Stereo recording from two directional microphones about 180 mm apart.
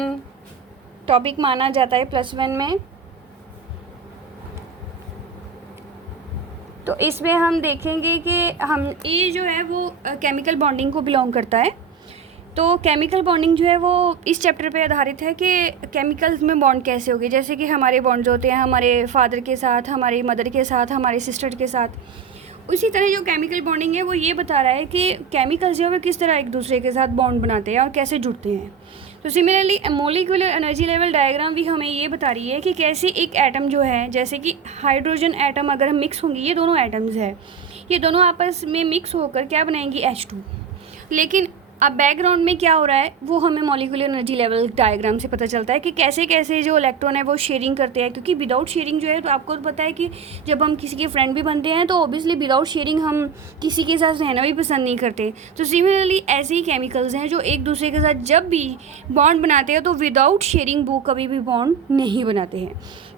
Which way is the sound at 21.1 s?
40° right (ahead or behind).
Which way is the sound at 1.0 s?
30° right (ahead or behind).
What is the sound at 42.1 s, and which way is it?
A woman's voice, 35° right (ahead or behind).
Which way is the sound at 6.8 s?
10° right (ahead or behind).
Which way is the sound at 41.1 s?
45° right (ahead or behind).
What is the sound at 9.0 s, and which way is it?
A woman's voice, 35° right (ahead or behind).